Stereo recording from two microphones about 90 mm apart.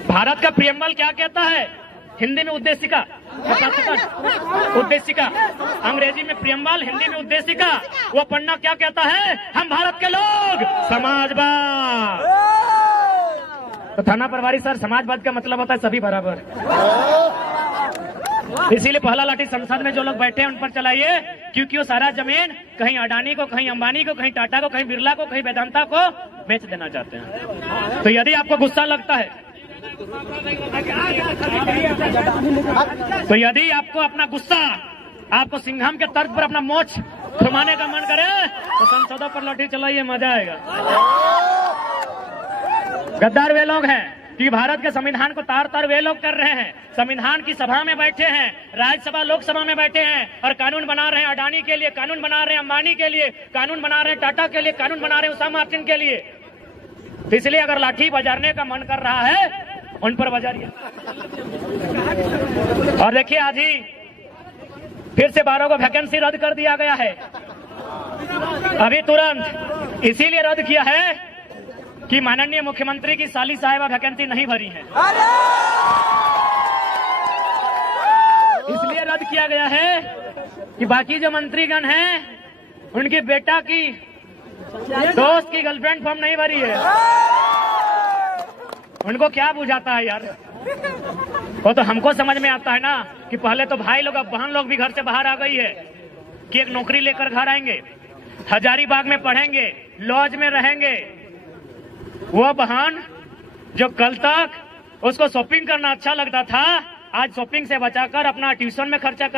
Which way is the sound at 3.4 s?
60° left (ahead or behind).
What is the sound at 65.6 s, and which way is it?
A man's voice, 15° left (ahead or behind).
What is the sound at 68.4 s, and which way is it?
A man's voice, 15° left (ahead or behind).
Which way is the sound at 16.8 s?
45° right (ahead or behind).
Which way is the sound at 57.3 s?
15° left (ahead or behind).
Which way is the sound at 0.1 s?
15° left (ahead or behind).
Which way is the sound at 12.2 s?
50° left (ahead or behind).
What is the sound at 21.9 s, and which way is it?
A man's voice, 15° left (ahead or behind).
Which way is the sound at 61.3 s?
20° left (ahead or behind).